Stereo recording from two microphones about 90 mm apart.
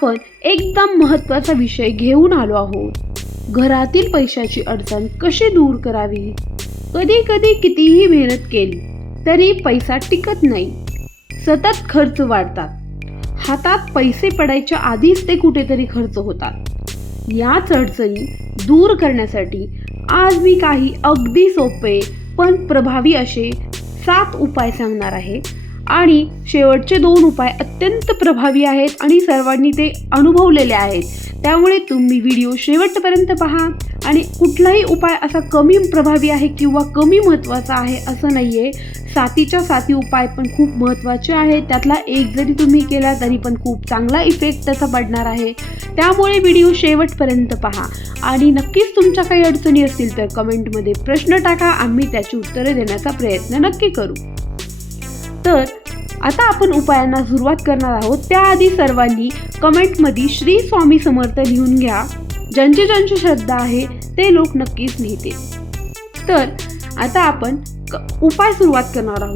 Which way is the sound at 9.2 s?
40° left (ahead or behind).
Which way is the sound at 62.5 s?
15° left (ahead or behind).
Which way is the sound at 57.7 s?
25° left (ahead or behind).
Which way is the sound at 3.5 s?
35° left (ahead or behind).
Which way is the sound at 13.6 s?
35° left (ahead or behind).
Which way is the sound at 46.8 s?
30° left (ahead or behind).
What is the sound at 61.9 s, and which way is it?
Music, centre (ahead or behind).